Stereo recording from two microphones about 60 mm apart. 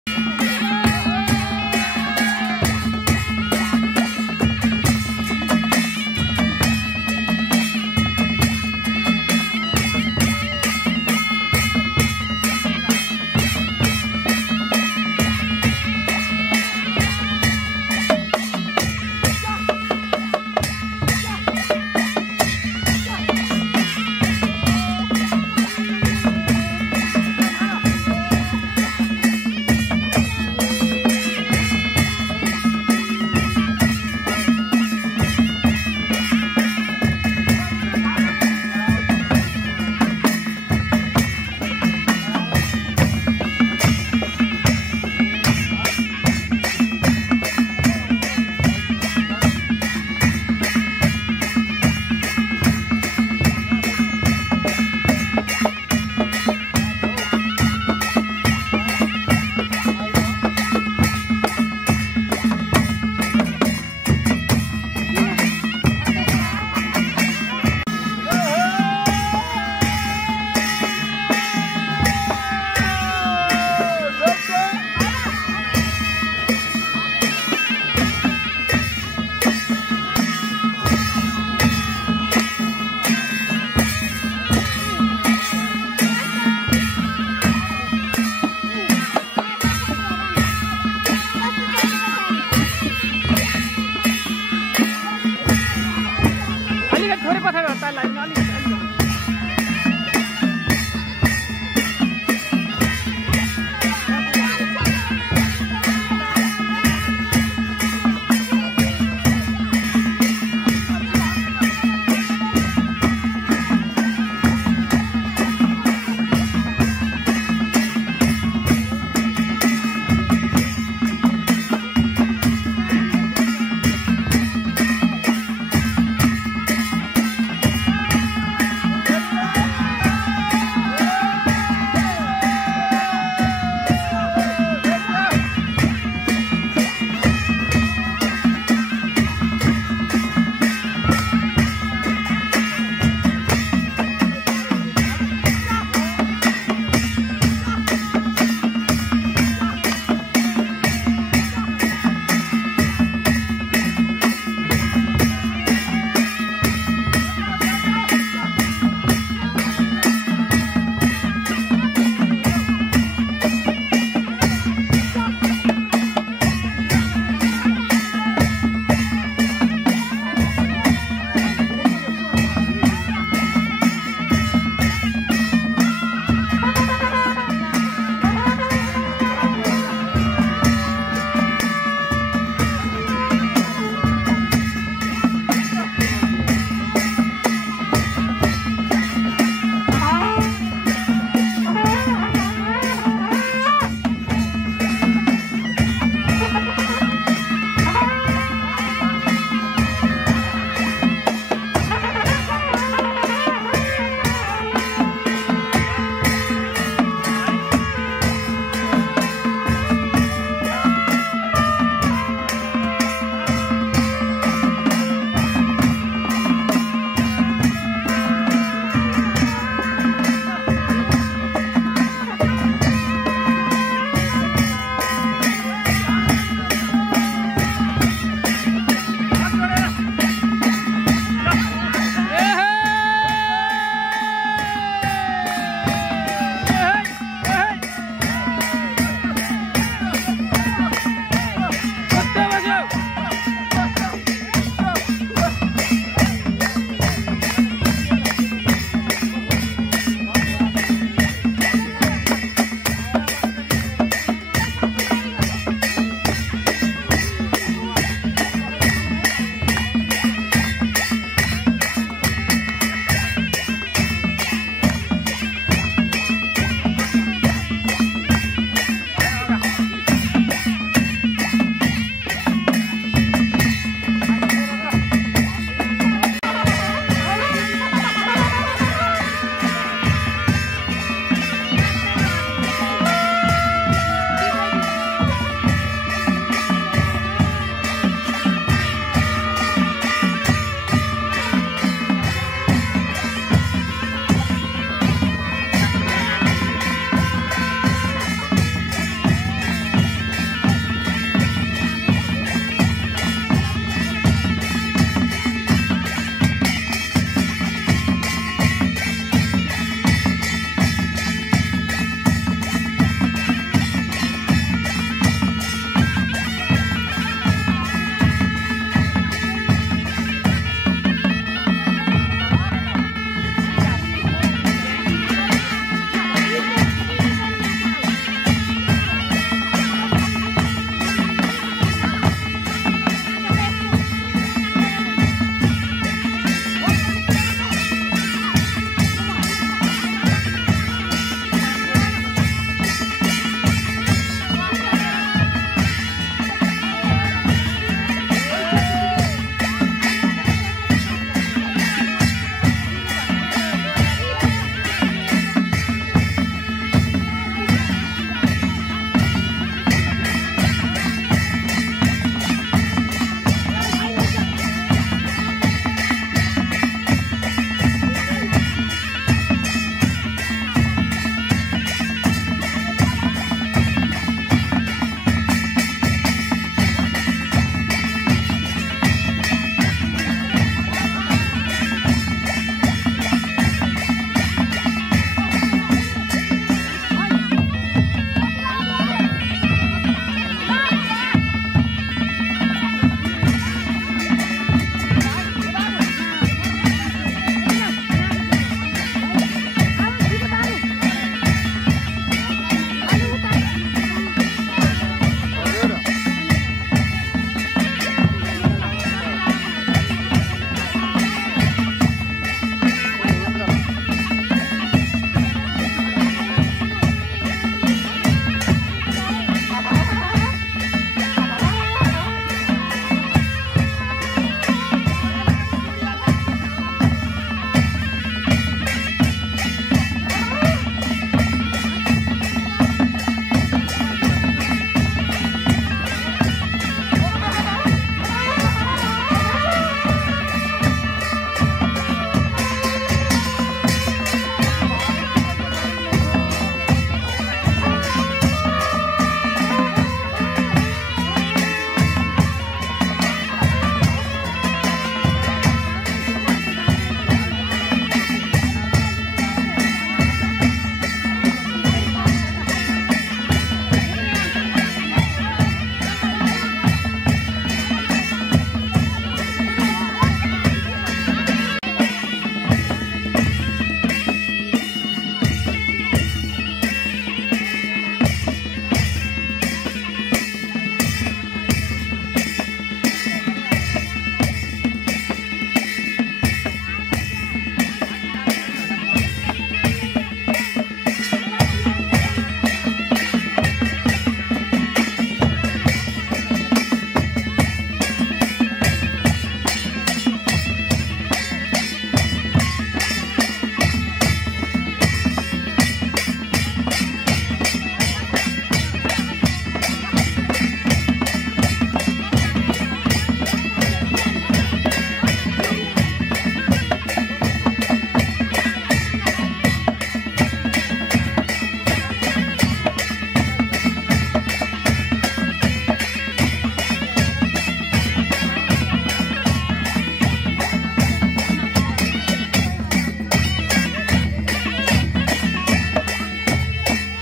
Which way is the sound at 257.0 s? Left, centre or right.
Left.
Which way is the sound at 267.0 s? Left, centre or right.
Centre.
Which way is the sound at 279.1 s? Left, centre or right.
Centre.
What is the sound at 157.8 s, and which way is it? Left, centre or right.
Music, left.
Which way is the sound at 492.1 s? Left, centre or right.
Centre.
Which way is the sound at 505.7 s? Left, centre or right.
Centre.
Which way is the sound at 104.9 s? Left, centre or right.
Left.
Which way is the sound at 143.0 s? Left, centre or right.
Centre.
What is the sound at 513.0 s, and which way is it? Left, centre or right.
Music, centre.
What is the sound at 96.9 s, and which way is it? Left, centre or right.
Music, right.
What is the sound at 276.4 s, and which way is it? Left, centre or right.
Music, centre.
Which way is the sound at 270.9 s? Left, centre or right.
Left.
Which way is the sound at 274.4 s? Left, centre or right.
Left.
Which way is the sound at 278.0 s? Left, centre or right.
Centre.